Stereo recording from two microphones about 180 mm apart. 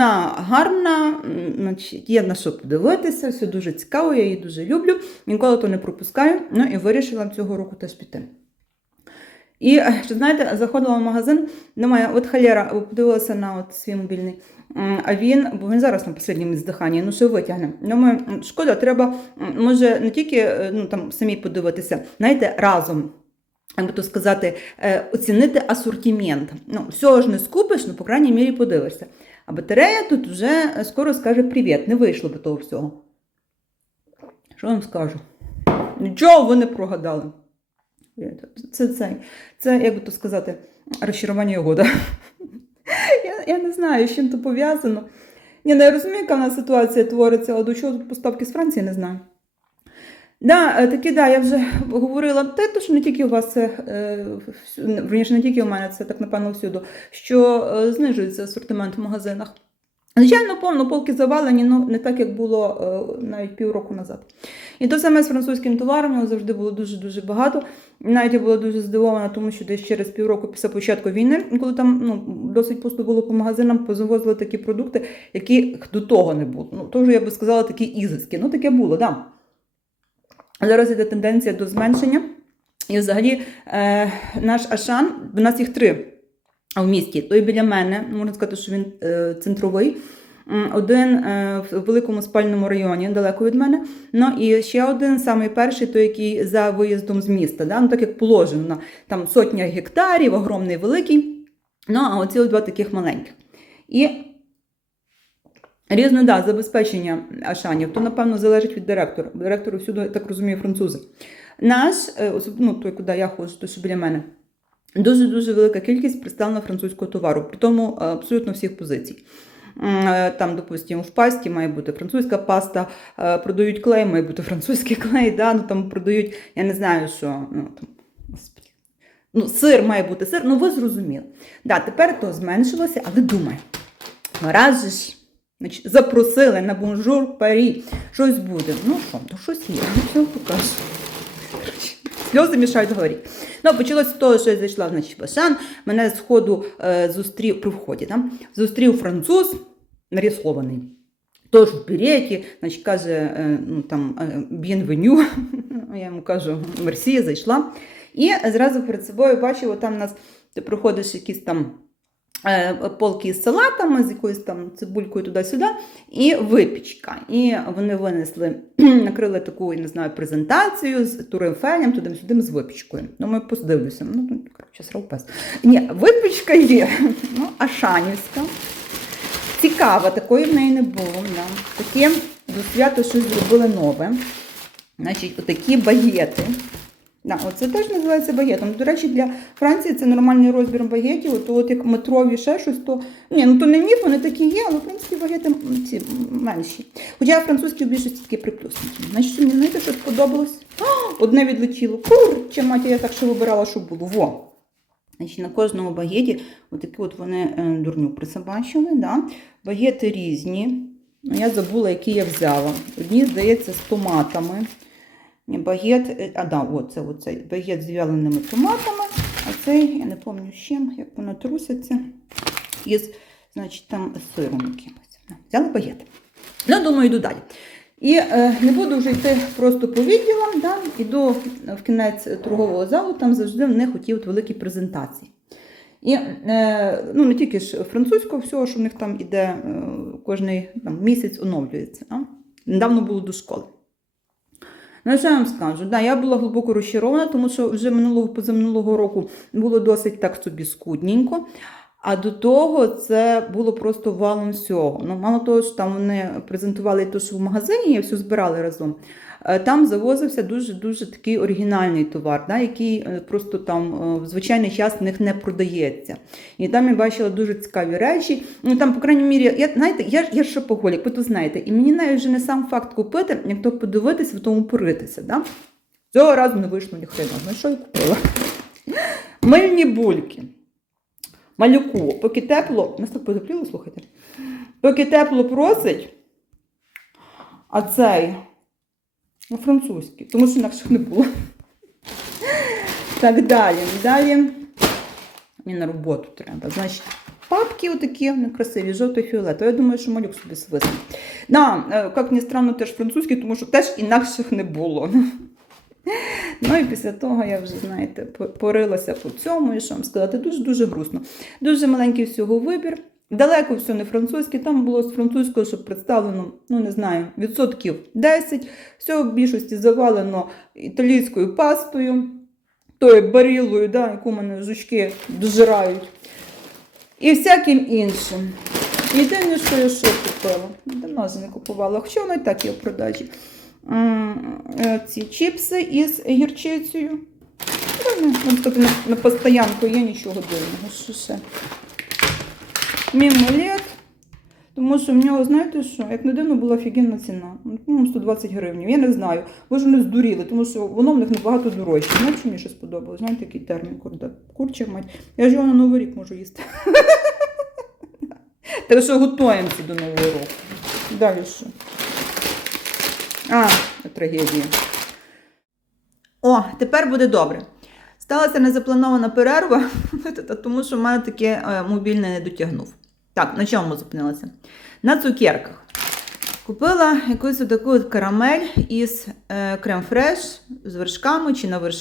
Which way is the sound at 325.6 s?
20° right (ahead or behind).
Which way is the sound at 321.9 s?
15° right (ahead or behind).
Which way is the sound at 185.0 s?
Centre (ahead or behind).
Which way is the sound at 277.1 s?
25° right (ahead or behind).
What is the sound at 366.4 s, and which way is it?
A woman's voice, centre (ahead or behind).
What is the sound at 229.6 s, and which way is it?
Speech, 20° right (ahead or behind).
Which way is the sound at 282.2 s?
10° right (ahead or behind).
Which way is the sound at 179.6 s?
5° right (ahead or behind).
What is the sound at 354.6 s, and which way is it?
Speech, centre (ahead or behind).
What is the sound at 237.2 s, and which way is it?
A woman's voice, 10° right (ahead or behind).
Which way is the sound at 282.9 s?
10° left (ahead or behind).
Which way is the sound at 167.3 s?
5° right (ahead or behind).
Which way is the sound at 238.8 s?
Centre (ahead or behind).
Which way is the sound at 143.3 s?
15° right (ahead or behind).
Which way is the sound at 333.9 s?
20° right (ahead or behind).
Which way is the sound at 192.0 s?
20° right (ahead or behind).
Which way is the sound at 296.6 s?
15° right (ahead or behind).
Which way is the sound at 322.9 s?
Centre (ahead or behind).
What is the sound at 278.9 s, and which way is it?
Gasp, 15° right (ahead or behind).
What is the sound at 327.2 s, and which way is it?
Speech, centre (ahead or behind).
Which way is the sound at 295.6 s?
Centre (ahead or behind).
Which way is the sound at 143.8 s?
Centre (ahead or behind).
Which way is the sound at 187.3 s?
10° right (ahead or behind).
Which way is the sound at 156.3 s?
5° right (ahead or behind).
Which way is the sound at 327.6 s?
15° right (ahead or behind).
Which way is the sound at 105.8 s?
5° right (ahead or behind).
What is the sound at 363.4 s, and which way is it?
Speech, 15° right (ahead or behind).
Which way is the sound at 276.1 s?
5° right (ahead or behind).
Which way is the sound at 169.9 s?
5° left (ahead or behind).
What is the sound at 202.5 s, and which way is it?
A woman's voice, 20° right (ahead or behind).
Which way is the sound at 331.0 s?
15° right (ahead or behind).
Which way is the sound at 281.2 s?
10° right (ahead or behind).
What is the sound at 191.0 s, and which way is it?
Speech, 15° right (ahead or behind).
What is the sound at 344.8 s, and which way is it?
Speech, 5° right (ahead or behind).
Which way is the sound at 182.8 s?
15° right (ahead or behind).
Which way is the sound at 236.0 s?
20° right (ahead or behind).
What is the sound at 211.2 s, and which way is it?
A woman's voice, 20° right (ahead or behind).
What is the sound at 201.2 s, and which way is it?
A woman's voice, 20° right (ahead or behind).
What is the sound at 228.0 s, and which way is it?
A woman's voice, 15° right (ahead or behind).